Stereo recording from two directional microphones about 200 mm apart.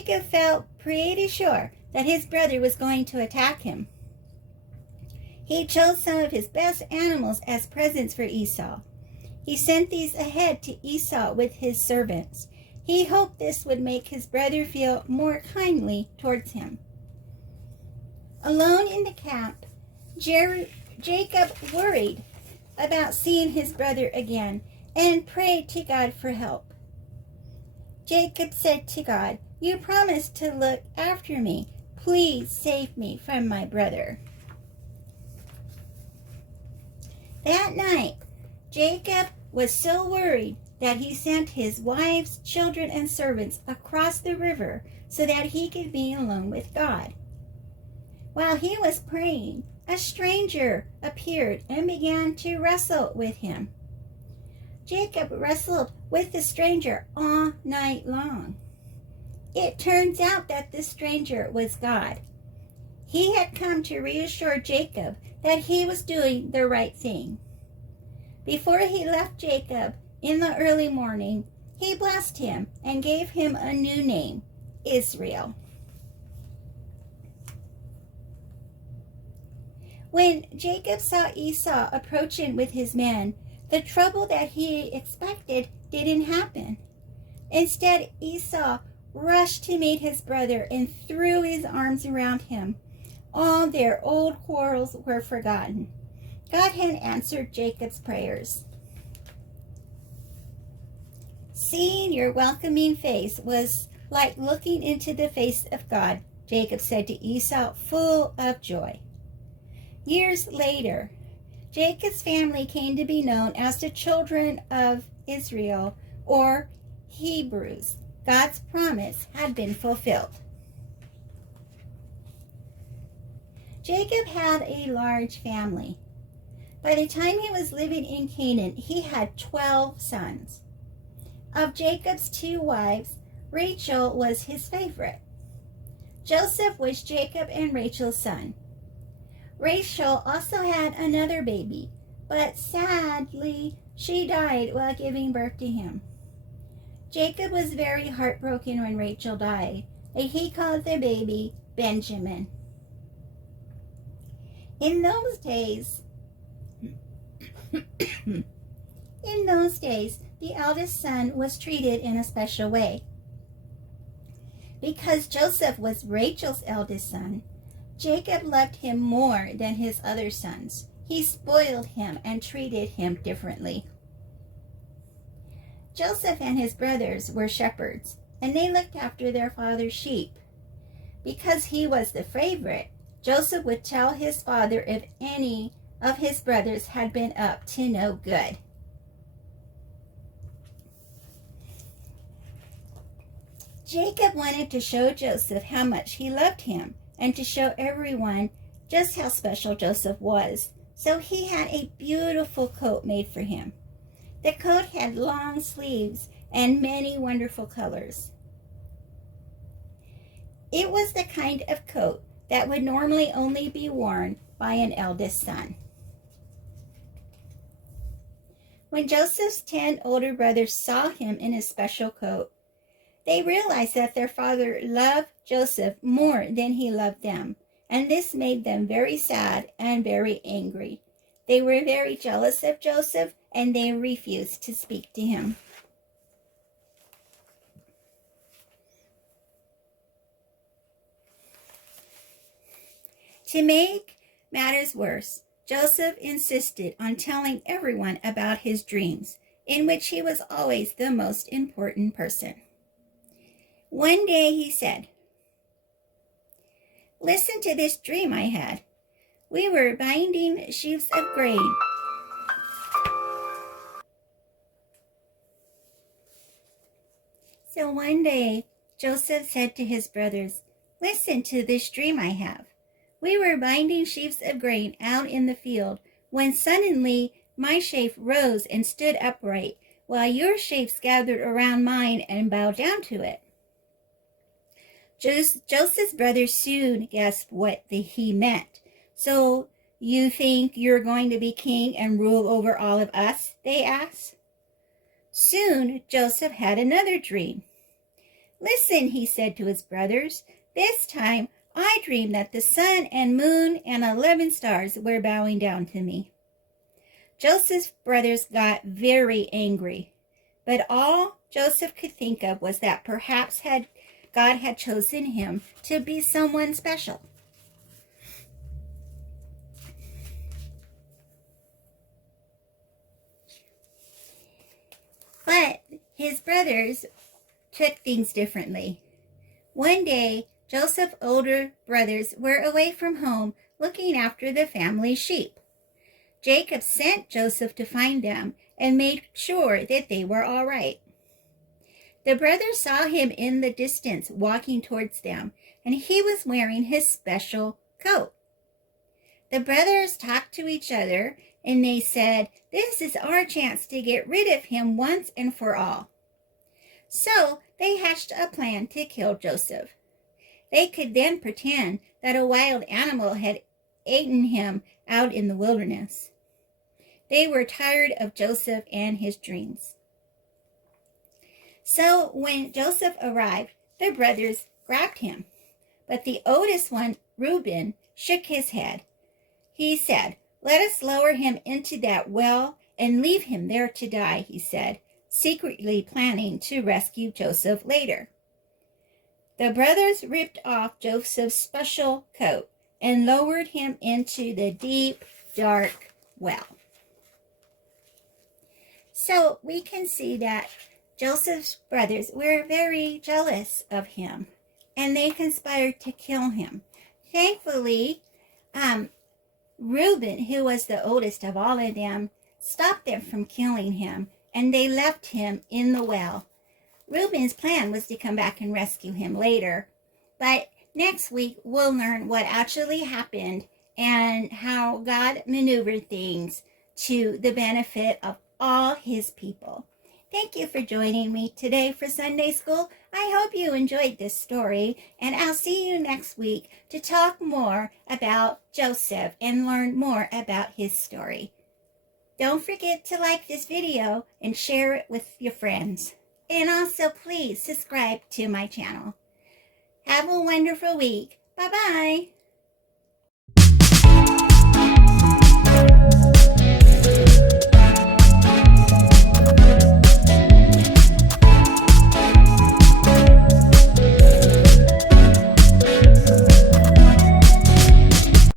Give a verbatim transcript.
Jacob felt pretty sure that his brother was going to attack him. He chose some of his best animals as presents for Esau. He sent these ahead to Esau with his servants. He hoped this would make his brother feel more kindly towards him. Alone in the camp, Jer- Jacob worried about seeing his brother again and prayed to God for help. Jacob said to God, "You promised to look after me. Please save me from my brother." That night, Jacob was so worried that he sent his wives, children, and servants across the river so that he could be alone with God. While he was praying, a stranger appeared and began to wrestle with him. Jacob wrestled with the stranger all night long. It turns out that the stranger was God. He had come to reassure Jacob that he was doing the right thing. Before he left Jacob in the early morning, he blessed him and gave him a new name, Israel. When Jacob saw Esau approaching with his men, the trouble that he expected didn't happen. Instead, Esau rushed to meet his brother and threw his arms around him. All their old quarrels were forgotten. God had answered Jacob's prayers. Seeing your welcoming face was like looking into the face of God, Jacob said to Esau, full of joy. Years later, Jacob's family came to be known as the children of Israel, or Hebrews. God's promise had been fulfilled. Jacob had a large family. By the time he was living in Canaan, he had twelve sons. Of Jacob's two wives, Rachel was his favorite. Joseph was Jacob and Rachel's son. Rachel also had another baby, but sadly, she died while giving birth to him. Jacob was very heartbroken when Rachel died, and he called the baby Benjamin. In those days, in those days, the eldest son was treated in a special way. Because Joseph was Rachel's eldest son, Jacob loved him more than his other sons. He spoiled him and treated him differently. Joseph and his brothers were shepherds, and they looked after their father's sheep. Because he was the favorite, Joseph would tell his father if any of his brothers had been up to no good. Jacob wanted to show Joseph how much he loved him and to show everyone just how special Joseph was. So he had a beautiful coat made for him. The coat had long sleeves and many wonderful colors. It was the kind of coat that would normally only be worn by an eldest son. When Joseph's ten older brothers saw him in his special coat, they realized that their father loved Joseph more than he loved them, and this made them very sad and very angry. They were very jealous of Joseph, and they refused to speak to him. To make matters worse, Joseph insisted on telling everyone about his dreams, in which he was always the most important person. One day he said, "Listen to this dream I had. We were binding sheaves of grain. So one day, Joseph said to his brothers, "Listen to this dream I have. We were binding sheaves of grain out in the field, when suddenly my sheaf rose and stood upright, while your sheaves gathered around mine and bowed down to it." Joseph's brothers soon guessed what the, he meant. "So you think you're going to be king and rule over all of us?" they asked. Soon Joseph had another dream. "Listen," he said to his brothers, "this time I dreamed that the sun and moon and eleven stars were bowing down to me." Joseph's brothers got very angry, but all Joseph could think of was that perhaps had God had chosen him to be someone special. But his brothers took things differently. One day, Joseph's older brothers were away from home looking after the family sheep. Jacob sent Joseph to find them and made sure that they were all right. The brothers saw him in the distance walking towards them, and he was wearing his special coat. The brothers talked to each other, and they said, "This is our chance to get rid of him once and for all." So they hatched a plan to kill Joseph. They could then pretend that a wild animal had eaten him out in the wilderness. They were tired of Joseph and his dreams. So when Joseph arrived, the brothers grabbed him. But the oldest one, Reuben, shook his head. He said, "Let us lower him into that well and leave him there to die," he said, secretly planning to rescue Joseph later. The brothers ripped off Joseph's special coat and lowered him into the deep, dark well. So we can see that Joseph's brothers were very jealous of him, and they conspired to kill him. Thankfully, um, Reuben, who was the oldest of all of them, stopped them from killing him, and they left him in the well. Reuben's plan was to come back and rescue him later, but next week we'll learn what actually happened and how God maneuvered things to the benefit of all his people. Thank you for joining me today for Sunday School. I hope you enjoyed this story, and I'll see you next week to talk more about Joseph and learn more about his story. Don't forget to like this video and share it with your friends. And also please subscribe to my channel. Have a wonderful week. Bye-bye.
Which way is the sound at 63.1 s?
50° right (ahead or behind).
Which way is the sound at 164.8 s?
50° right (ahead or behind).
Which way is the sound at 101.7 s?
50° right (ahead or behind).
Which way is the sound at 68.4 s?
50° right (ahead or behind).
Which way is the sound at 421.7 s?
50° right (ahead or behind).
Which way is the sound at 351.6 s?
50° right (ahead or behind).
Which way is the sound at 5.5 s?
50° right (ahead or behind).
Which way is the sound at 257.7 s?
50° right (ahead or behind).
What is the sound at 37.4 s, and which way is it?
A child's voice, 50° right (ahead or behind).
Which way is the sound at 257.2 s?
50° right (ahead or behind).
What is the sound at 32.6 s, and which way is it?
A child's voice, 50° right (ahead or behind).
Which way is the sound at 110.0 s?
50° right (ahead or behind).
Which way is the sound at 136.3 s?
50° right (ahead or behind).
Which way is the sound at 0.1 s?
55° right (ahead or behind).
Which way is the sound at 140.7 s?
55° right (ahead or behind).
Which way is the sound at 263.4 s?
5° left (ahead or behind).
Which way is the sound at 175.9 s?
50° right (ahead or behind).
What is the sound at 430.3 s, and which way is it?
Speech, 55° right (ahead or behind).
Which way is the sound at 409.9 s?
50° right (ahead or behind).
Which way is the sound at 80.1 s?
50° right (ahead or behind).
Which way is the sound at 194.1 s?
50° right (ahead or behind).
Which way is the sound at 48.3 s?
50° right (ahead or behind).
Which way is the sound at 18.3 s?
45° right (ahead or behind).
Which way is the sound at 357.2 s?
50° right (ahead or behind).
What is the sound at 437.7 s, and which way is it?
Speech, 55° right (ahead or behind).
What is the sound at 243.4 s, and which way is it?
Speech, 50° right (ahead or behind).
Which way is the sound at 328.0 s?
50° right (ahead or behind).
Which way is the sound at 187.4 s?
50° right (ahead or behind).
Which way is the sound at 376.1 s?
50° right (ahead or behind).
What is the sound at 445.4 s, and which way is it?
A woman's voice, 55° right (ahead or behind).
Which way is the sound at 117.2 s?
50° right (ahead or behind).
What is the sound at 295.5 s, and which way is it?
Speech, 50° right (ahead or behind).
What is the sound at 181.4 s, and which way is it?
A woman's voice, 50° right (ahead or behind).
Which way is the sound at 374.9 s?
50° right (ahead or behind).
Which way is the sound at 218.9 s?
50° right (ahead or behind).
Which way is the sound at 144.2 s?
50° right (ahead or behind).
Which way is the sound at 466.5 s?
Centre (ahead or behind).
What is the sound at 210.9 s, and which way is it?
Speech, 50° right (ahead or behind).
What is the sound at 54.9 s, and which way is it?
A woman's voice, 55° right (ahead or behind).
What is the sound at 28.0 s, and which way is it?
A child's voice, 50° right (ahead or behind).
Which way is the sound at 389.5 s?
50° right (ahead or behind).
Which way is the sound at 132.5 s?
50° right (ahead or behind).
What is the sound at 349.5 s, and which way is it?
A woman's voice, 50° right (ahead or behind).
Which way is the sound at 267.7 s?
50° right (ahead or behind).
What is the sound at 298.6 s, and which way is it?
Speech, 50° right (ahead or behind).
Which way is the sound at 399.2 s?
50° right (ahead or behind).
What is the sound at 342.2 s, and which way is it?
A woman's voice, 50° right (ahead or behind).